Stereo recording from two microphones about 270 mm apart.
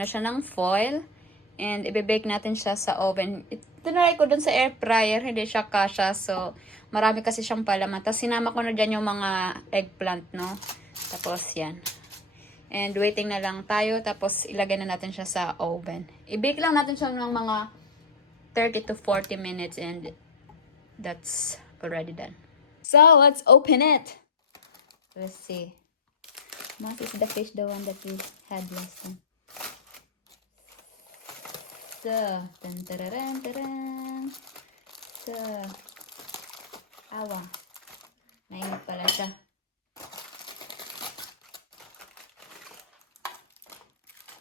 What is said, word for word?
na siya ng foil. And i-bake natin siya sa oven. Tinry ko dun sa air fryer, hindi siya kasha. So, marami kasi siyang palaman. Tapos sinama ko na dyan yung mga eggplant, no? Tapos, yan. And waiting na lang tayo. Tapos, ilagay na natin siya sa oven. I-bake lang natin siya ng mga thirty to forty minutes. And that's already done. So, let's open it. Let's see. Mas is the fish the one that we had last time. So, dun, tararan, tararan. So, awa. Mainit pala siya.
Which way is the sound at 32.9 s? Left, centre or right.
Left.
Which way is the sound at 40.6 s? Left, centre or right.
Centre.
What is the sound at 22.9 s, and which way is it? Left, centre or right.
A woman's voice, left.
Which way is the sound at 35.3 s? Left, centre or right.
Left.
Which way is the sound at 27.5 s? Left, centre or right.
Left.